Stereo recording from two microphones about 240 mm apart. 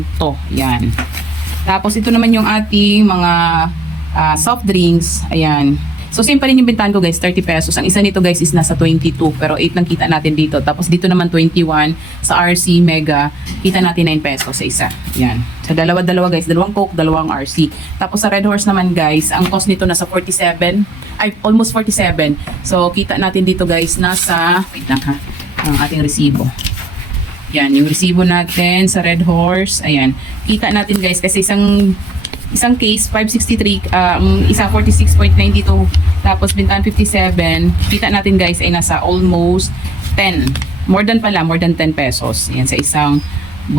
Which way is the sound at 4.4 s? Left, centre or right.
Centre.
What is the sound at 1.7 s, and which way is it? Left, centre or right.
Speech, centre.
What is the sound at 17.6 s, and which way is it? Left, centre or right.
Speech, centre.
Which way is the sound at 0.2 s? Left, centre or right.
Centre.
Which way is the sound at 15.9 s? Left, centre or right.
Right.